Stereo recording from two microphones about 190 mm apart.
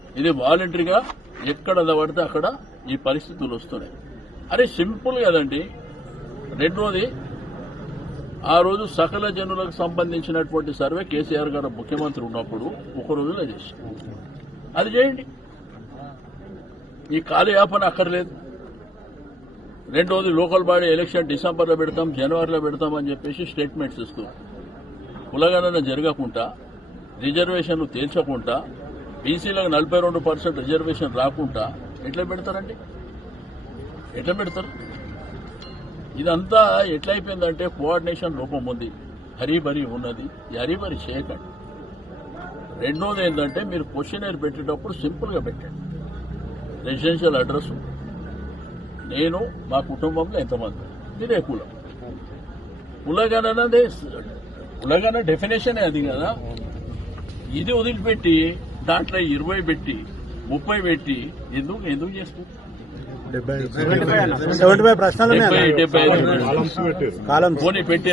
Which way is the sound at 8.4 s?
Centre (ahead or behind).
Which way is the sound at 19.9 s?
Centre (ahead or behind).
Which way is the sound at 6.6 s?
5° left (ahead or behind).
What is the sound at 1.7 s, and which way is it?
A man's voice, 5° left (ahead or behind).